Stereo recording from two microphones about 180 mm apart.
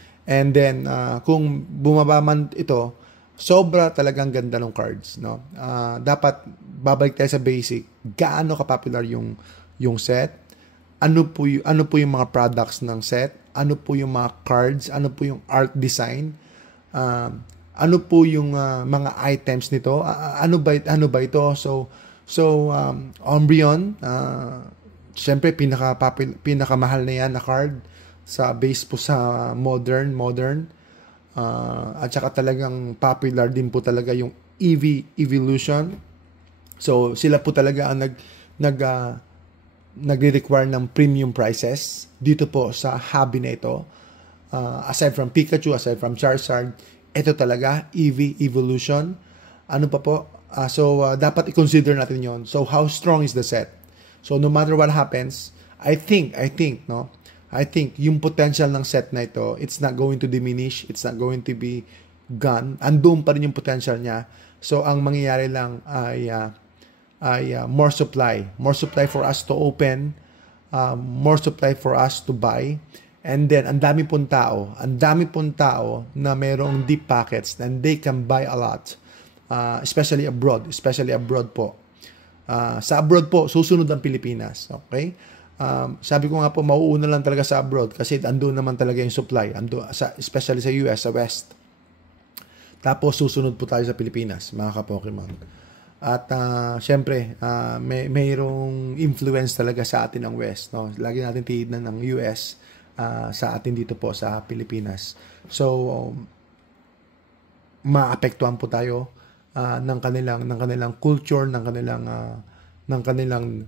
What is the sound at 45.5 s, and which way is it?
A man's voice, 45° right (ahead or behind).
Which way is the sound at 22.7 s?
50° right (ahead or behind).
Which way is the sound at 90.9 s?
50° right (ahead or behind).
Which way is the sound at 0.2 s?
50° right (ahead or behind).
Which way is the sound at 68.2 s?
50° right (ahead or behind).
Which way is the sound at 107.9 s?
60° right (ahead or behind).